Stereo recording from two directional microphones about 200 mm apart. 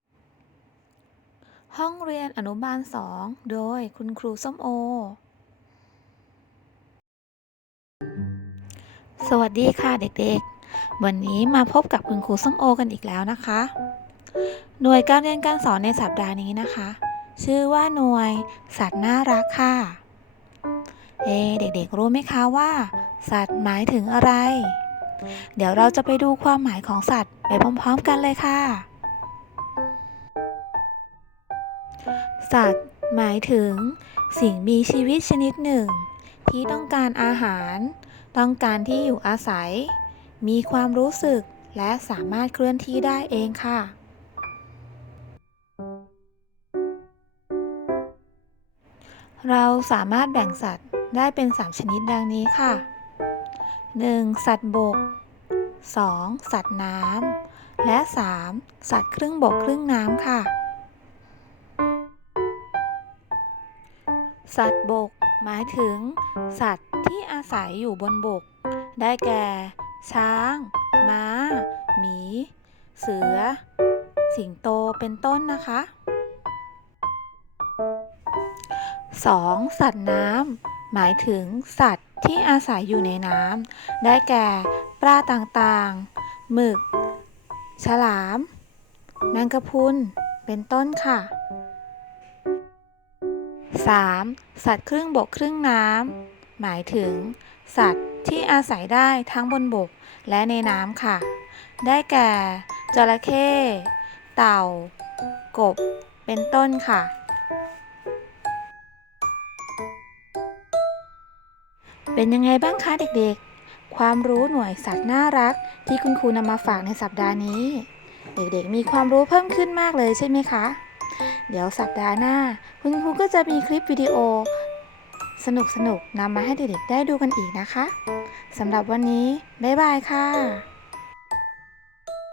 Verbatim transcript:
ห้องเรียนอนุบาลสองโดยคุณครูส้มโอสวัสดีค่ะเด็กๆวันนี้มาพบกับคุณครูส้มโอกันอีกแล้วนะคะหน่วยการเรียนการสอนในสัปดาห์นี้นะคะชื่อว่าหน่วยสัตว์น่ารักค่ะเอ๊เด็กๆรู้ไหมคะว่าสัตว์หมายถึงอะไรเดี๋ยวเราจะไปดูความหมายของสัตว์ไปพร้อมๆกันเลยค่ะสัตว์หมายถึงสิ่งมีชีวิตชนิดหนึ่งที่ต้องการอาหารต้องการที่อยู่อาศัยมีความรู้สึกและสามารถเคลื่อนที่ได้เองค่ะเราสามารถแบ่งสัตว์ได้เป็นสามชนิดดังนี้ค่ะหนึ่งสัตว์บกสองสัตว์น้ำและสามสัตว์ครึ่งบกครึ่งน้ำค่ะสัตว์บกหมายถึงสัตว์ที่อาศัยอยู่บนบกได้แก่ช้างม้าหมีเสือสิงโตเป็นต้นนะคะสองสัตว์น้ำหมายถึงสัตว์ที่อาศัยอยู่ในน้ำได้แก่ปลาต่างๆหมึกฉลามแมงกะพรุนเป็นต้นค่ะสามสัตว์ครึ่งบกครึ่งน้ำหมายถึงสัตว์ที่อาศัยได้ทั้งบนบกและในน้ำค่ะได้แก่จระเข้เต่ากบเป็นต้นค่ะเป็นยังไงบ้างคะเด็กๆความรู้หน่วยสัตว์น่ารักที่คุณครูนำมาฝากในสัปดาห์นี้เด็กๆมีความรู้เพิ่มขึ้นมากเลยใช่ไหมคะเดี๋ยวสัปดาห์หน้าคุณครูก็จะมีคลิปวิดีโอสนุกๆนำมาให้เด็กๆได้ดูกันอีกนะคะสำหรับวันนี้บ๊ายบายค่ะ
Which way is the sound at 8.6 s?
35° left (ahead or behind).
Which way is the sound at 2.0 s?
30° left (ahead or behind).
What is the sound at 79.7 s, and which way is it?
A woman's voice, 35° left (ahead or behind).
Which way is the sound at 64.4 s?
40° left (ahead or behind).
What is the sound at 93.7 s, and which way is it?
A woman's voice, 40° left (ahead or behind).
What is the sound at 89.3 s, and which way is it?
Speech, 35° left (ahead or behind).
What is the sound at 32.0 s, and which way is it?
Speech, 35° left (ahead or behind).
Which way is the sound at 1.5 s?
30° left (ahead or behind).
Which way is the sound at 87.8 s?
35° left (ahead or behind).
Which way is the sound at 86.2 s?
30° left (ahead or behind).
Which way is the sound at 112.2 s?
35° left (ahead or behind).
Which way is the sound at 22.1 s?
40° left (ahead or behind).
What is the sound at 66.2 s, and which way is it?
A woman's voice, 35° left (ahead or behind).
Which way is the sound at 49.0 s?
35° left (ahead or behind).